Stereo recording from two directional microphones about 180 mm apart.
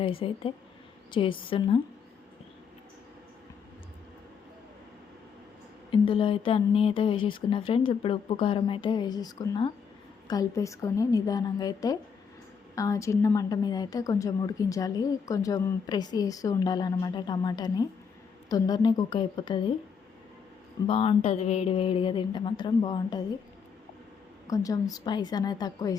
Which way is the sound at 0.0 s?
30° left (ahead or behind).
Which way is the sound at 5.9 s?
30° left (ahead or behind).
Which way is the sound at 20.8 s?
30° left (ahead or behind).